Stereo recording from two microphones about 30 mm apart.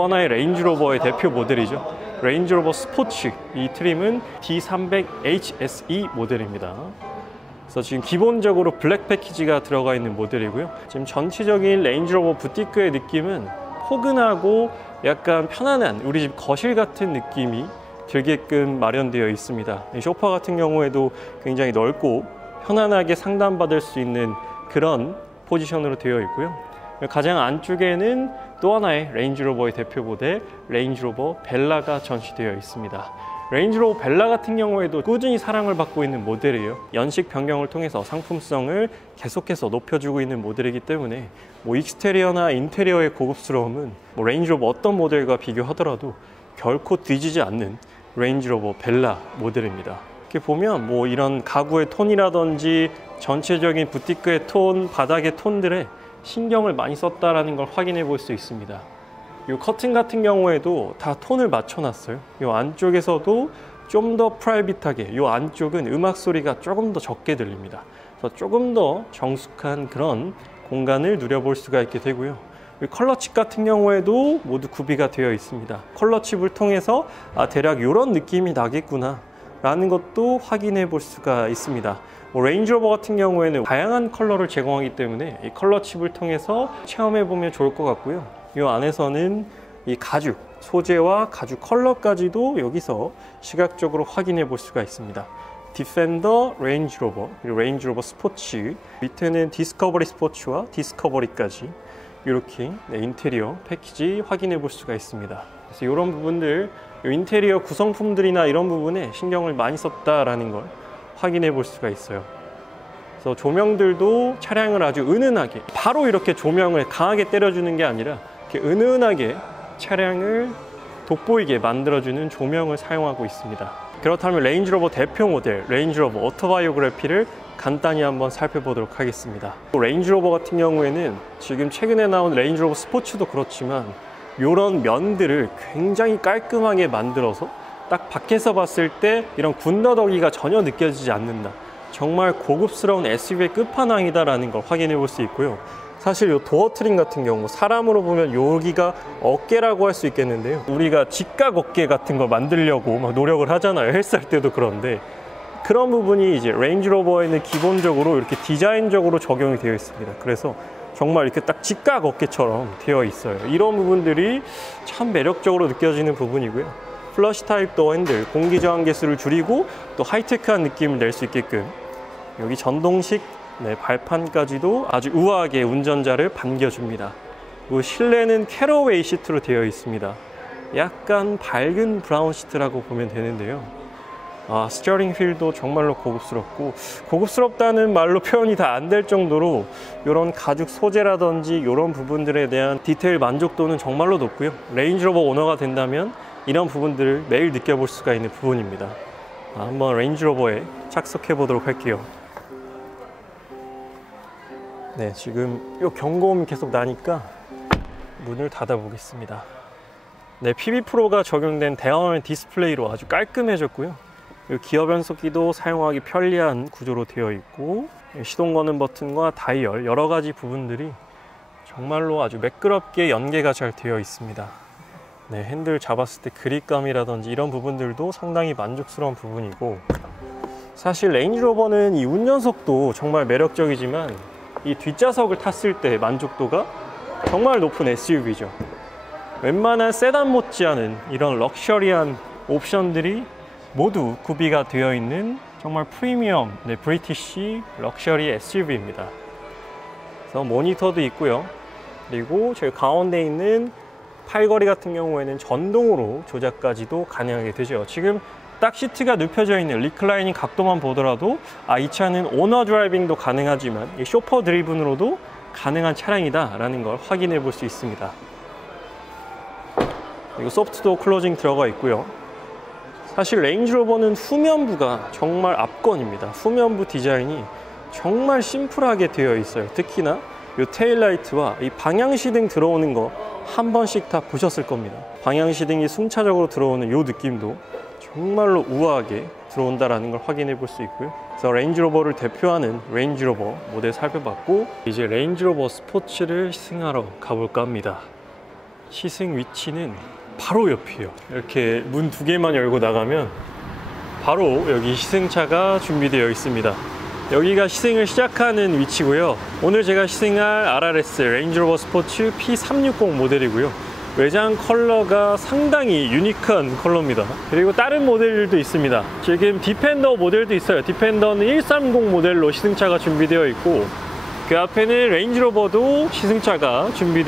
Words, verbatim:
하나의 레인지로버의 대표 모델이죠. 레인지로버 스포츠, 이 트림은 디 삼백 에이치 에스 이 모델입니다. 그래서 지금 기본적으로 블랙 패키지가 들어가 있는 모델이고요. 지금 전체적인 레인지로버 부티크의 느낌은 포근하고 약간 편안한 우리 집 거실 같은 느낌이 들게끔 마련되어 있습니다. 이 소파 같은 경우에도 굉장히 넓고 편안하게 상담받을 수 있는 그런 포지션으로 되어 있고요. 가장 안쪽에는 또 하나의 레인지로버의 대표 모델 레인지로버 벨라가 전시되어 있습니다. 레인지로버 벨라 같은 경우에도 꾸준히 사랑을 받고 있는 모델이에요. 연식 변경을 통해서 상품성을 계속해서 높여주고 있는 모델이기 때문에 뭐 익스테리어나 인테리어의 고급스러움은 뭐 레인지로버 어떤 모델과 비교하더라도 결코 뒤지지 않는 레인지로버 벨라 모델입니다. 이렇게 보면 뭐 이런 가구의 톤이라든지 전체적인 부티크의 톤, 바닥의 톤들에 신경을 많이 썼다라는 걸 확인해 볼 수 있습니다. 이 커튼 같은 경우에도 다 톤을 맞춰놨어요. 이 안쪽에서도 좀 더 프라이빗하게, 이 안쪽은 음악 소리가 조금 더 적게 들립니다. 그래서 조금 더 정숙한 그런 공간을 누려볼 수가 있게 되고요. 이 컬러칩 같은 경우에도 모두 구비가 되어 있습니다. 컬러칩을 통해서 아, 대략 이런 느낌이 나겠구나 라는 것도 확인해 볼 수가 있습니다. 뭐 레인지로버 같은 경우에는 다양한 컬러를 제공하기 때문에 이 컬러칩을 통해서 체험해 보면 좋을 것 같고요. 이 안에서는 이 가죽 소재와 가죽 컬러까지도 여기서 시각적으로 확인해 볼 수가 있습니다. 디펜더 레인지로버, 그리고 레인지로버 스포츠, 밑에는 디스커버리 스포츠와 디스커버리까지 이렇게 네, 인테리어 패키지 확인해 볼 수가 있습니다. 그래서 이런 부분들, 인테리어 구성품들이나 이런 부분에 신경을 많이 썼다라는 걸 확인해 볼 수가 있어요. 그래서 조명들도 차량을 아주 은은하게, 바로 이렇게 조명을 강하게 때려주는 게 아니라 이렇게 은은하게 차량을 돋보이게 만들어주는 조명을 사용하고 있습니다. 그렇다면 레인지로버 대표 모델 레인지로버 오토바이오그래피를 간단히 한번 살펴보도록 하겠습니다. 레인지로버 같은 경우에는 지금 최근에 나온 레인지로버 스포츠도 그렇지만 이런 면들을 굉장히 깔끔하게 만들어서 딱 밖에서 봤을 때 이런 군더더기가 전혀 느껴지지 않는다. 정말 고급스러운 에스유브이의 끝판왕이다라는 걸 확인해 볼 수 있고요. 사실 이 도어 트림 같은 경우 사람으로 보면 여기가 어깨라고 할 수 있겠는데요. 우리가 직각 어깨 같은 걸 만들려고 막 노력을 하잖아요. 헬스할 때도 그런데 그런 부분이 이제 레인지로버에는 기본적으로 이렇게 디자인적으로 적용이 되어 있습니다. 그래서 정말 이렇게 딱 직각 어깨처럼 되어 있어요. 이런 부분들이 참 매력적으로 느껴지는 부분이고요. 플러시 타입 도어 핸들, 공기 저항 개수를 줄이고 또 하이테크한 느낌을 낼 수 있게끔 여기 전동식 네, 발판까지도 아주 우아하게 운전자를 반겨줍니다. 그 실내는 캐러웨이 시트로 되어 있습니다. 약간 밝은 브라운 시트라고 보면 되는데요. 아, 스티어링 휠도 정말로 고급스럽고, 고급스럽다는 말로 표현이 다 안 될 정도로 이런 가죽 소재라든지 이런 부분들에 대한 디테일 만족도는 정말로 높고요. 레인지로버 오너가 된다면 이런 부분들을 매일 느껴볼 수가 있는 부분입니다. 아, 한번 레인지로버에 착석해 보도록 할게요. 네, 지금 이 경고음이 계속 나니까 문을 닫아 보겠습니다. 네, 피비 프로가 적용된 대화면 디스플레이로 아주 깔끔해졌고요. 기어 변속기도 사용하기 편리한 구조로 되어 있고, 시동 거는 버튼과 다이얼 여러 가지 부분들이 정말로 아주 매끄럽게 연계가 잘 되어 있습니다. 네, 핸들 잡았을 때 그립감이라든지 이런 부분들도 상당히 만족스러운 부분이고, 사실 레인지로버는 이 운전석도 정말 매력적이지만 이 뒷좌석을 탔을 때 만족도가 정말 높은 에스유브이죠. 웬만한 세단 못지않은 이런 럭셔리한 옵션들이 모두 구비가 되어 있는 정말 프리미엄 네, 브리티시 럭셔리 에스유브이입니다. 그래서 모니터도 있고요. 그리고 저희 가운데 있는 팔걸이 같은 경우에는 전동으로 조작까지도 가능하게 되죠. 지금 딱 시트가 눕혀져 있는 리클라이닝 각도만 보더라도 아, 이 차는 오너 드라이빙도 가능하지만 쇼퍼 드리븐으로도 가능한 차량이다 라는 걸 확인해 볼 수 있습니다. 그리고 소프트도어 클로징 들어가 있고요. 사실 레인지로버는 후면부가 정말 압권입니다. 후면부 디자인이 정말 심플하게 되어 있어요. 특히나 이 테일라이트와 이 방향시등 들어오는 거 한 번씩 다 보셨을 겁니다. 방향시등이 순차적으로 들어오는 이 느낌도 정말로 우아하게 들어온다는 걸 확인해 볼 수 있고요. 그래서 레인지로버를 대표하는 레인지로버 모델 살펴봤고, 이제 레인지로버 스포츠를 시승하러 가볼까 합니다. 시승 위치는 바로 옆이에요. 이렇게 문 두 개만 열고 나가면 바로 여기 시승차가 준비되어 있습니다. 여기가 시승을 시작하는 위치고요. 오늘 제가 시승할 알알에스 레인지로버 스포츠 피 삼백육십 모델이고요. 외장 컬러가 상당히 유니크한 컬러입니다. 그리고 다른 모델들도 있습니다. 지금 디펜더 모델도 있어요. 디펜더는 백삼십 모델로 시승차가 준비되어 있고, 그 앞에는 레인지로버도 시승차가 준비되어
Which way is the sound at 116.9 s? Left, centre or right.
Centre.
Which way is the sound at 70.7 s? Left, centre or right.
Centre.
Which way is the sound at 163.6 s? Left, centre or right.
Centre.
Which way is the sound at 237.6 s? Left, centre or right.
Centre.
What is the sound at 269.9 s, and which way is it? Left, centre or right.
Speech, centre.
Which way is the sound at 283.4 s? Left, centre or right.
Centre.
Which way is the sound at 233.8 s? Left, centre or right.
Centre.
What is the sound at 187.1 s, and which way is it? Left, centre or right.
Speech, centre.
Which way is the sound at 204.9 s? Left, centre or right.
Centre.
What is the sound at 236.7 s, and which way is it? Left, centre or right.
Basketball bounce, centre.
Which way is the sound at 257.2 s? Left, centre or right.
Centre.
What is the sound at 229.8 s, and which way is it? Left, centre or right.
Speech, centre.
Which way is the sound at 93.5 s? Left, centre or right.
Centre.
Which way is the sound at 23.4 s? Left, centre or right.
Centre.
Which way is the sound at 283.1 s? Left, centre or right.
Centre.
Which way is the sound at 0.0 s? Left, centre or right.
Centre.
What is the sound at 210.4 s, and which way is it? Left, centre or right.
Speech, centre.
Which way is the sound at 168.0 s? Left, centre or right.
Centre.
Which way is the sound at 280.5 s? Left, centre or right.
Centre.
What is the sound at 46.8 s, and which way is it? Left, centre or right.
A man's voice, centre.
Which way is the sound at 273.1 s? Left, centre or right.
Centre.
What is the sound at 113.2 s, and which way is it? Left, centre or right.
Speech, centre.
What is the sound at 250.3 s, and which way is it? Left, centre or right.
A man's voice, centre.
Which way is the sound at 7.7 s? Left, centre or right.
Centre.